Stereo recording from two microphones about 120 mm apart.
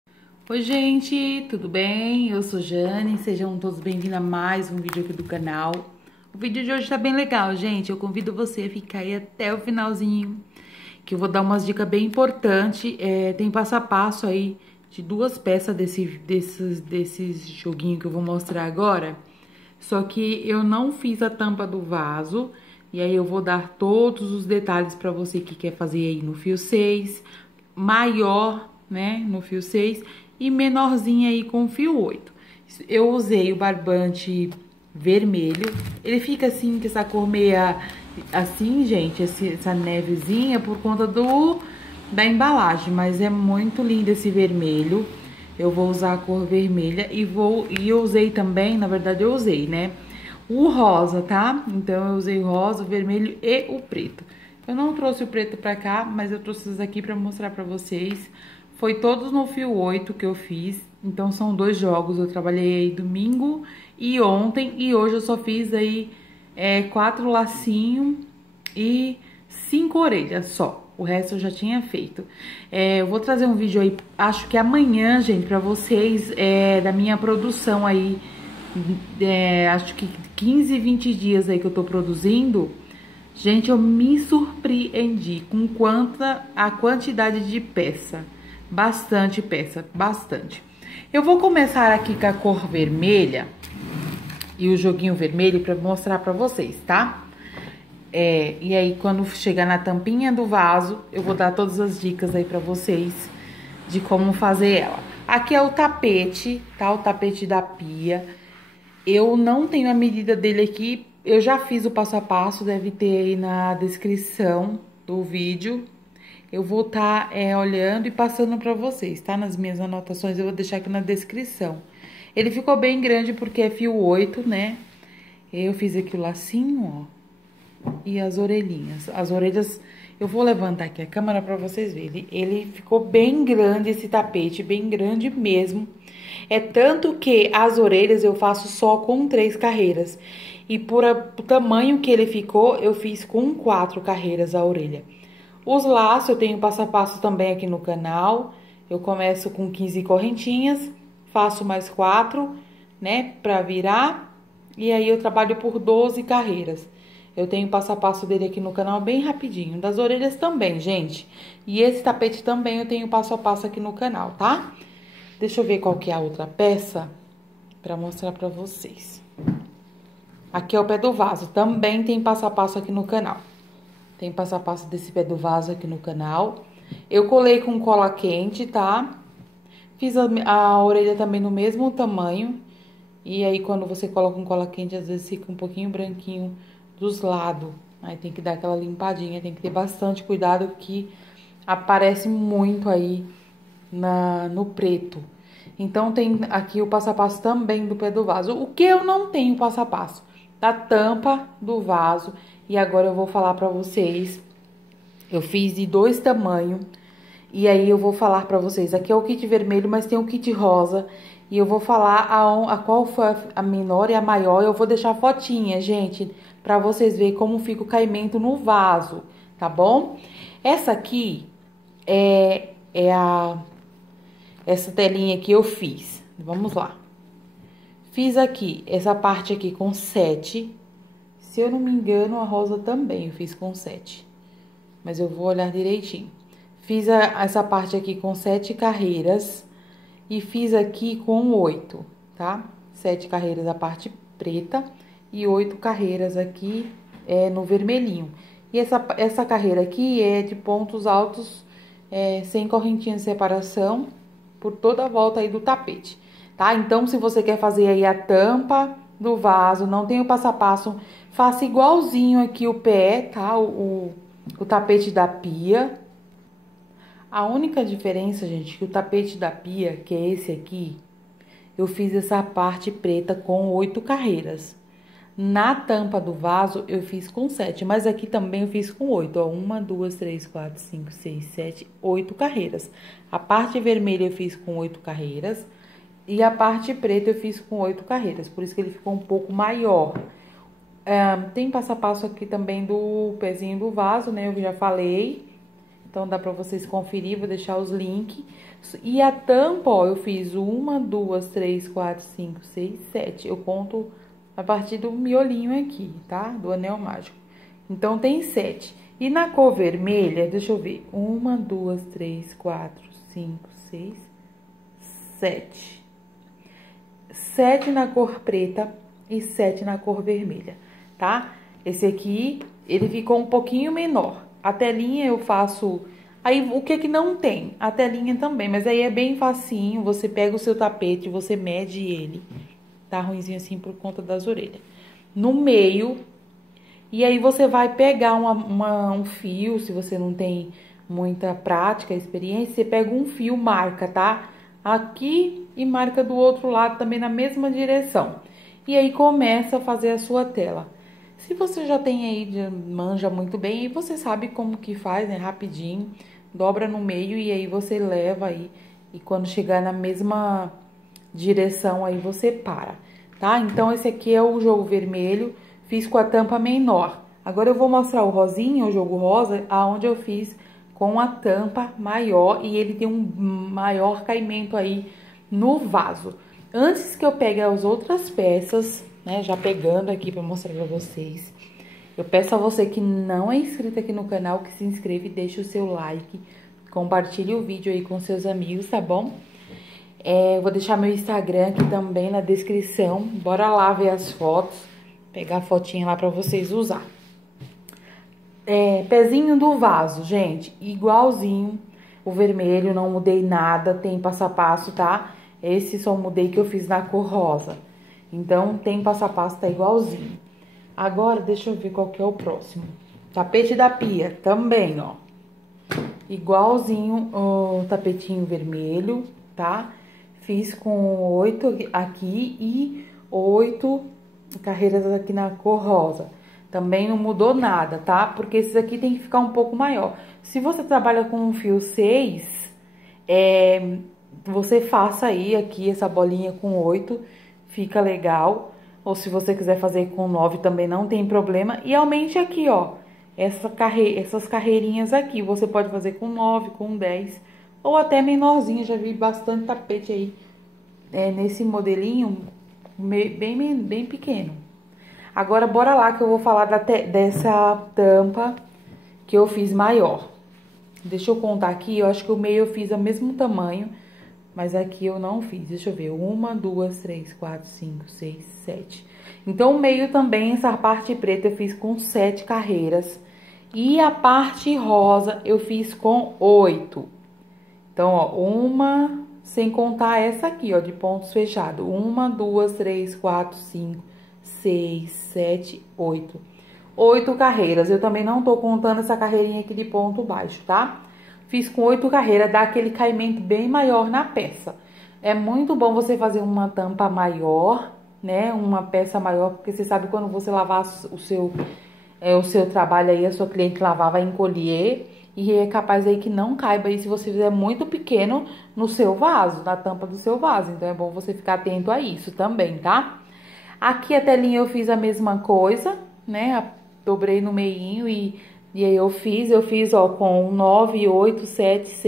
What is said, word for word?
Oi gente, tudo bem? Eu sou Jane, sejam todos bem-vindos a mais um vídeo aqui do canal. O vídeo de hoje tá bem legal, gente, eu convido você a ficar aí até o finalzinho, que eu vou dar umas dicas bem importantes, é, tem passo a passo aí de duas peças desse, desses, desses joguinho que eu vou mostrar agora, só que eu não fiz a tampa do vaso, e aí eu vou dar todos os detalhes pra você que quer fazer aí no fio seis, maior, né, no fio seis, e menorzinha aí com fio oito. Eu usei o barbante vermelho, ele fica assim, com essa cor meia assim, gente, essa nevezinha, por conta do da embalagem, mas é muito lindo esse vermelho. Eu vou usar a cor vermelha e vou, e eu usei também, na verdade eu usei, né, o rosa, tá? Então eu usei o rosa, o vermelho e o preto. Eu não trouxe o preto pra cá, mas eu trouxe esses aqui pra mostrar pra vocês. Foi todos no fio oito que eu fiz, então são dois jogos, eu trabalhei aí domingo e ontem, e hoje eu só fiz aí é, quatro lacinhos e cinco orelhas só, o resto eu já tinha feito. É, eu vou trazer um vídeo aí, acho que amanhã, gente, pra vocês, é, da minha produção aí, é, acho que quinze, vinte dias aí que eu tô produzindo. Gente, eu me surpreendi com quanta a quantidade de peça. Bastante peça, bastante. Eu vou começar aqui com a cor vermelha e o joguinho vermelho pra mostrar pra vocês, tá? É, e aí, quando chegar na tampinha do vaso, eu vou dar todas as dicas aí pra vocês de como fazer ela. Aqui é o tapete, tá? O tapete da pia. Eu não tenho a medida dele aqui, eu já fiz o passo a passo, deve ter aí na descrição do vídeo. Eu vou estar tá, é, olhando e passando pra vocês, tá? Nas minhas anotações eu vou deixar aqui na descrição. Ele ficou bem grande porque é fio oito, né? Eu fiz aqui o lacinho, ó. E as orelhinhas. As orelhas, eu vou levantar aqui a câmera pra vocês verem. Ele, ele ficou bem grande esse tapete, bem grande mesmo. É tanto que as orelhas eu faço só com três carreiras. E por a, o tamanho que ele ficou, eu fiz com quatro carreiras a orelha. Os laços, eu tenho passo a passo também aqui no canal. Eu começo com quinze correntinhas, faço mais quatro, né, pra virar. E aí, eu trabalho por doze carreiras. Eu tenho passo a passo dele aqui no canal bem rapidinho. Das orelhas também, gente. E esse tapete também eu tenho passo a passo aqui no canal, tá? Deixa eu ver qual que é a outra peça pra mostrar pra vocês. Aqui é o pé do vaso. Também tem passo a passo aqui no canal. Tem passo a passo desse pé do vaso aqui no canal. Eu colei com cola quente, tá? Fiz a, a orelha também no mesmo tamanho. E aí, quando você coloca com cola quente, às vezes fica um pouquinho branquinho dos lados. Aí tem que dar aquela limpadinha, tem que ter bastante cuidado, que aparece muito aí na, no preto. Então, tem aqui o passo a passo também do pé do vaso. O que eu não tenho passo a passo? Da tampa do vaso. E agora eu vou falar pra vocês, eu fiz de dois tamanhos, e aí eu vou falar pra vocês, aqui é o kit vermelho, mas tem o kit rosa, e eu vou falar a, a qual foi a menor e a maior, eu vou deixar fotinha, gente, pra vocês verem como fica o caimento no vaso, tá bom? Essa aqui é, é a, essa telinha que eu fiz, vamos lá. Fiz aqui, essa parte aqui com sete. Se eu não me engano, a rosa também eu fiz com sete. Mas eu vou olhar direitinho. Fiz a, essa parte aqui com sete carreiras. E fiz aqui com oito, tá? Sete carreiras a parte preta. E oito carreiras aqui é, no vermelhinho. E essa, essa carreira aqui é de pontos altos, é, sem correntinha de separação, por toda a volta aí do tapete, tá? Então, se você quer fazer aí a tampa do vaso, não tem o passo a passo, faça igualzinho aqui o pé, tá? O, o, o tapete da pia. A única diferença, gente, que o tapete da pia, que é esse aqui, Eu fiz essa parte preta com oito carreiras. Na tampa do vaso, eu fiz com sete, mas aqui também eu fiz com oito, ó. Uma, duas, três, quatro, cinco, seis, sete, oito carreiras. A parte vermelha eu fiz com oito carreiras e a parte preta eu fiz com oito carreiras, por isso que ele ficou um pouco maior. É, tem passo a passo aqui também do pezinho do vaso, né? Eu já falei, então dá pra vocês conferir, vou deixar os links. E a tampa, ó, eu fiz uma, duas, três, quatro, cinco, seis, sete. Eu conto a partir do miolinho aqui, tá? Do anel mágico. Então, tem sete. E na cor vermelha, deixa eu ver. Uma, duas, três, quatro, cinco, seis, sete. Sete na cor preta e sete na cor vermelha, tá? Esse aqui, ele ficou um pouquinho menor. A telinha eu faço... Aí, o que que não tem? A telinha também, mas aí é bem facinho. Você pega o seu tapete, você mede ele. Tá ruimzinho assim por conta das orelhas. No meio, e aí você vai pegar uma, uma, um fio, se você não tem muita prática, experiência, você pega um fio, marca, tá? Aqui e marca do outro lado também na mesma direção. E aí começa a fazer a sua tela. Se você já tem aí, manja muito bem, e você sabe como que faz, né? Rapidinho, dobra no meio e aí você leva aí. E quando chegar na mesma direção aí você para, tá? Então, esse aqui é o jogo vermelho, fiz com a tampa menor. Agora eu vou mostrar o rosinha, o jogo rosa, aonde eu fiz com a tampa maior e ele tem um maior caimento aí no vaso. Antes que eu pegue as outras peças, né, já pegando aqui pra mostrar pra vocês, eu peço a você que não é inscrito aqui no canal, que se inscreva e deixe o seu like, compartilhe o vídeo aí com seus amigos, tá bom? É, eu vou deixar meu Instagram aqui também na descrição. Bora lá ver as fotos. Pegar a fotinha lá pra vocês usar. É, pezinho do vaso, gente. Igualzinho o vermelho, não mudei nada. Tem passo a passo, tá? Esse só mudei que eu fiz na cor rosa. Então, tem passo a passo, tá igualzinho. Agora, deixa eu ver qual que é o próximo. Tapete da pia, também, ó. Igualzinho o tapetinho vermelho, tá? Fiz com oito aqui e oito carreiras aqui na cor rosa. Também não mudou nada, tá? Porque esses aqui tem que ficar um pouco maior. Se você trabalha com um fio seis, é, você faça aí aqui essa bolinha com oito, fica legal. Ou se você quiser fazer com nove também não tem problema. E aumente aqui, ó, essa carre... essas carreirinhas aqui. Você pode fazer com nove, com dez... ou até menorzinho, já vi bastante tapete aí, é, nesse modelinho, bem, bem pequeno. Agora, bora lá que eu vou falar da te dessa tampa que eu fiz maior. Deixa eu contar aqui, eu acho que o meio eu fiz ao mesmo tamanho, mas aqui eu não fiz. Deixa eu ver, uma, duas, três, quatro, cinco, seis, sete. Então, o meio também, essa parte preta eu fiz com sete carreiras. E a parte rosa eu fiz com oito. Então, ó, uma, sem contar essa aqui, ó, de pontos fechados. Uma, duas, três, quatro, cinco, seis, sete, oito. Oito carreiras. Eu também não tô contando essa carreirinha aqui de ponto baixo, tá? Fiz com oito carreiras, dá aquele caimento bem maior na peça. É muito bom você fazer uma tampa maior, né? Uma peça maior, porque você sabe quando você lavar o seu, é, o seu trabalho aí, a sua cliente lavar, vai encolher. E é capaz aí que não caiba aí se você fizer muito pequeno no seu vaso, na tampa do seu vaso. Então, é bom você ficar atento a isso também, tá? Aqui a telinha eu fiz a mesma coisa, né? Dobrei no meinho e, e aí eu fiz, eu fiz, ó, com nove, oito, sete, seis.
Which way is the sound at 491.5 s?
10° right (ahead or behind).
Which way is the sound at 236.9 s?
5° right (ahead or behind).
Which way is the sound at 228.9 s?
5° right (ahead or behind).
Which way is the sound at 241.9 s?
5° right (ahead or behind).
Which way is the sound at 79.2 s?
15° right (ahead or behind).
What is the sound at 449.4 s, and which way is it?
A woman's voice, 50° right (ahead or behind).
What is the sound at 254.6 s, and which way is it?
A woman's voice, 15° right (ahead or behind).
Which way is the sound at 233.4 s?
5° right (ahead or behind).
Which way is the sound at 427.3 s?
10° right (ahead or behind).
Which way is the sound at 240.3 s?
35° left (ahead or behind).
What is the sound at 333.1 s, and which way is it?
A woman's voice, 5° right (ahead or behind).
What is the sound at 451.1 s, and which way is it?
A woman's voice, 20° right (ahead or behind).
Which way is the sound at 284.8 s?
10° right (ahead or behind).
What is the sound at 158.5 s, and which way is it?
A woman's voice, 10° right (ahead or behind).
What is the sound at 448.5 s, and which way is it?
A woman's voice, 30° right (ahead or behind).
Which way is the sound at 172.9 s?
5° right (ahead or behind).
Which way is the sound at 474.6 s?
5° right (ahead or behind).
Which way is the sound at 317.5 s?
15° right (ahead or behind).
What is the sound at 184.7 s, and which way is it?
Speech, 45° left (ahead or behind).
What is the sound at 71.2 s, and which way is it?
A woman's voice, 10° right (ahead or behind).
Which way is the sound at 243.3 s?
15° right (ahead or behind).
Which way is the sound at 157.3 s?
50° left (ahead or behind).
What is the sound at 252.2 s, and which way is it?
A woman's voice, 35° left (ahead or behind).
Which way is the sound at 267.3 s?
10° right (ahead or behind).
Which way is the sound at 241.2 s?
5° right (ahead or behind).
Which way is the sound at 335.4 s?
5° right (ahead or behind).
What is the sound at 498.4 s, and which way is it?
A woman's voice, 15° right (ahead or behind).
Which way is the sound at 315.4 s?
15° right (ahead or behind).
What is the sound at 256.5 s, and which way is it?
A woman's voice, 5° right (ahead or behind).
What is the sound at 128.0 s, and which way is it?
A woman's voice, 10° right (ahead or behind).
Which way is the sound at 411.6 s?
55° right (ahead or behind).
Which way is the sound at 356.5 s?
5° right (ahead or behind).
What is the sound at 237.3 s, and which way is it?
A woman's voice, centre (ahead or behind).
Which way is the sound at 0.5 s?
5° right (ahead or behind).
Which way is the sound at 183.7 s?
5° right (ahead or behind).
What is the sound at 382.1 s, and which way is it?
A woman's voice, 15° right (ahead or behind).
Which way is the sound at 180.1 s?
10° right (ahead or behind).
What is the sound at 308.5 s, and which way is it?
A woman's voice, 10° right (ahead or behind).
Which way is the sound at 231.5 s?
25° right (ahead or behind).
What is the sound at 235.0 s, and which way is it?
A woman's voice, 5° right (ahead or behind).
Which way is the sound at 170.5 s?
5° right (ahead or behind).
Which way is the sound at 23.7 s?
10° right (ahead or behind).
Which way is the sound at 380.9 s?
40° right (ahead or behind).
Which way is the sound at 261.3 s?
10° right (ahead or behind).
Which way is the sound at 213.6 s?
10° right (ahead or behind).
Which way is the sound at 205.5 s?
5° right (ahead or behind).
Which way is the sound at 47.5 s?
5° right (ahead or behind).